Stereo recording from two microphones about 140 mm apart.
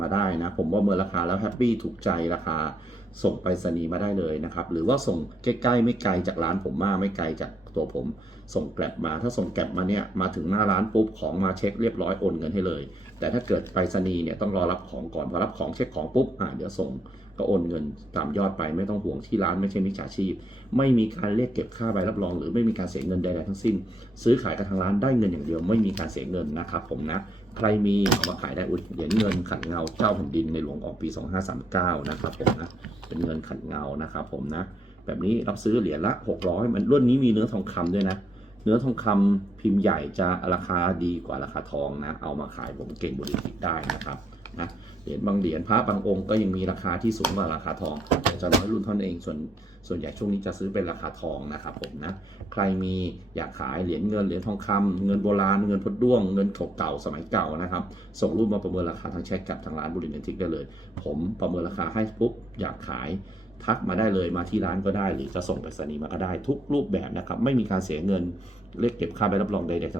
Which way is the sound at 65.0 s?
50° left (ahead or behind).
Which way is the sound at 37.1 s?
50° left (ahead or behind).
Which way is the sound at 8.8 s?
30° left (ahead or behind).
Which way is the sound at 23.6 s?
35° left (ahead or behind).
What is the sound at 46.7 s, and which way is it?
Speech, 30° left (ahead or behind).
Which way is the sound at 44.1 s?
30° left (ahead or behind).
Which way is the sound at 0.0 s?
30° left (ahead or behind).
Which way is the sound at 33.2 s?
35° left (ahead or behind).